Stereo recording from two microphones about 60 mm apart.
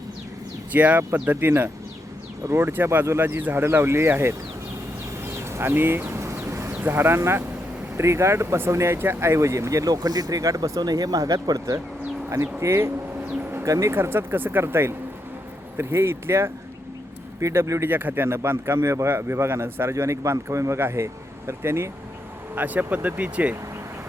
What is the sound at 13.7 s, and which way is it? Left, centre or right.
Speech, right.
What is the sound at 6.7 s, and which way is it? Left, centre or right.
Speech, right.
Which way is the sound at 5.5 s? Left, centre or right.
Right.